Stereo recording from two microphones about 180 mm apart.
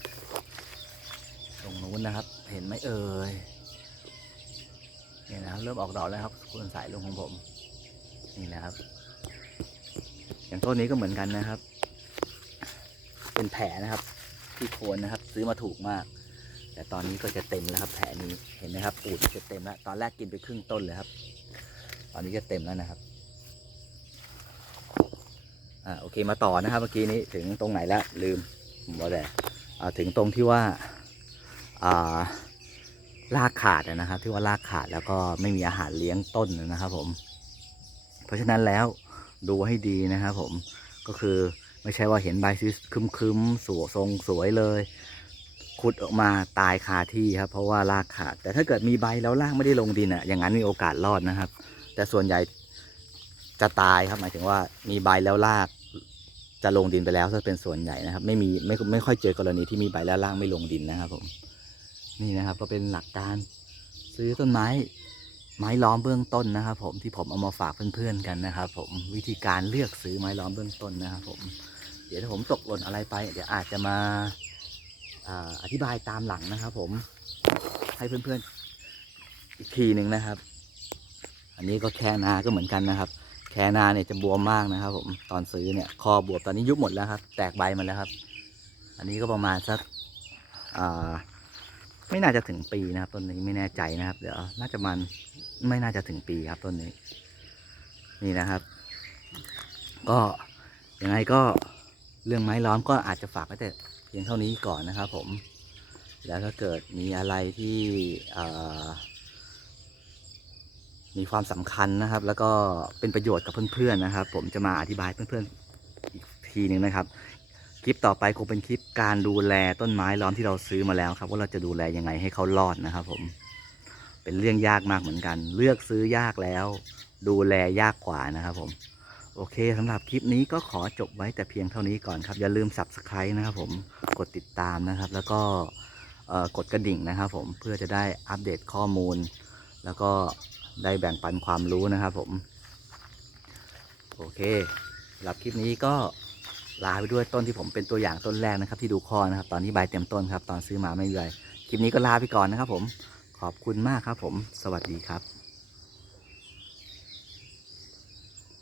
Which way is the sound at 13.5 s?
10° right (ahead or behind).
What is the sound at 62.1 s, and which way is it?
Speech, 20° right (ahead or behind).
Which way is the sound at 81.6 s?
30° right (ahead or behind).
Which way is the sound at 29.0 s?
5° right (ahead or behind).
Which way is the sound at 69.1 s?
10° right (ahead or behind).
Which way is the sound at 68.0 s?
5° right (ahead or behind).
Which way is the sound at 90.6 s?
10° right (ahead or behind).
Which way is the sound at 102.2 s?
Centre (ahead or behind).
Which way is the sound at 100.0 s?
15° left (ahead or behind).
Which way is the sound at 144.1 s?
15° right (ahead or behind).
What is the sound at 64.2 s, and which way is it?
Cricket, 25° right (ahead or behind).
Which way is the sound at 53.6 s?
15° right (ahead or behind).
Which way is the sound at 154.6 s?
Centre (ahead or behind).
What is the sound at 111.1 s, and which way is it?
Speech, 20° right (ahead or behind).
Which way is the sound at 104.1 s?
20° right (ahead or behind).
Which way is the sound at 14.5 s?
Centre (ahead or behind).